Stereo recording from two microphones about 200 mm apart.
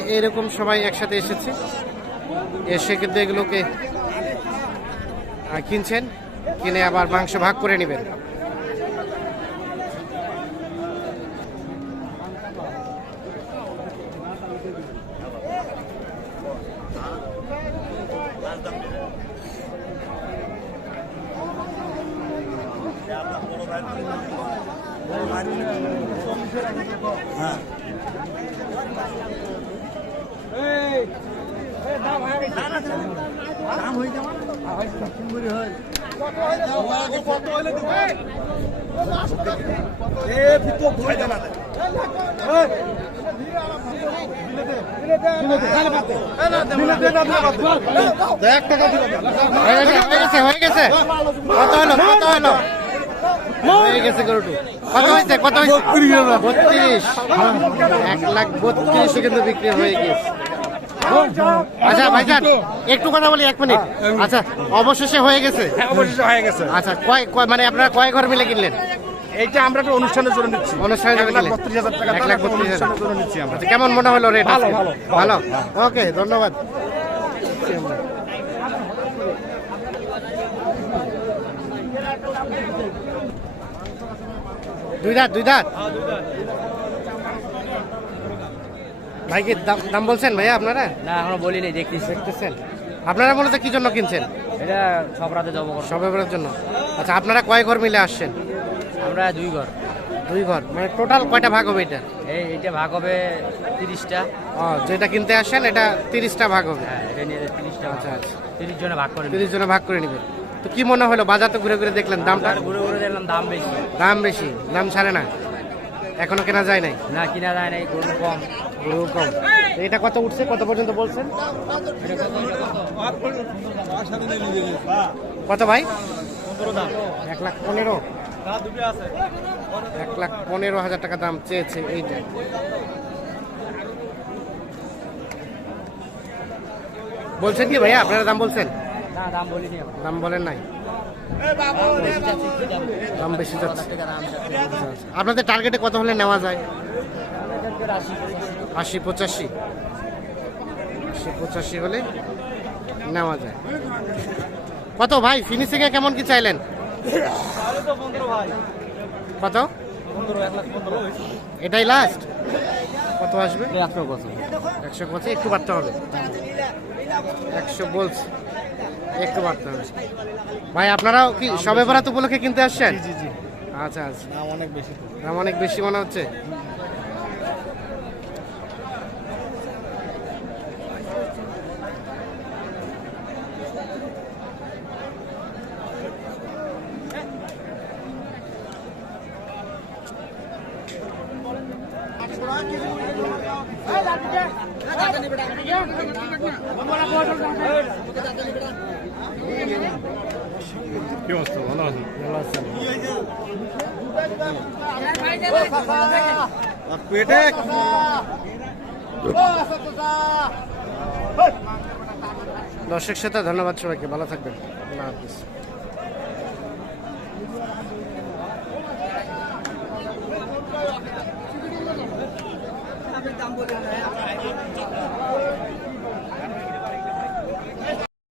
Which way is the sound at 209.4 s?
25° left (ahead or behind).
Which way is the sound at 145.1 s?
5° left (ahead or behind).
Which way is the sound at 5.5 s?
Centre (ahead or behind).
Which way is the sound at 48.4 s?
45° right (ahead or behind).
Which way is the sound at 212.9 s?
Centre (ahead or behind).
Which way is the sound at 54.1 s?
5° left (ahead or behind).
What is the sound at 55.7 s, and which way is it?
A man's voice, 15° right (ahead or behind).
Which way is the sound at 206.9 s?
55° right (ahead or behind).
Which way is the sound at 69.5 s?
Centre (ahead or behind).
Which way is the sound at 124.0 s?
25° right (ahead or behind).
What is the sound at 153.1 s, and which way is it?
Speech, centre (ahead or behind).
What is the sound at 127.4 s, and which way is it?
Speech, 15° left (ahead or behind).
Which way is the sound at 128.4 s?
10° right (ahead or behind).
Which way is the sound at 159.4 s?
Centre (ahead or behind).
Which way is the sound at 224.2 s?
35° left (ahead or behind).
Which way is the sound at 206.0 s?
55° left (ahead or behind).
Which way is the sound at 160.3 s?
20° left (ahead or behind).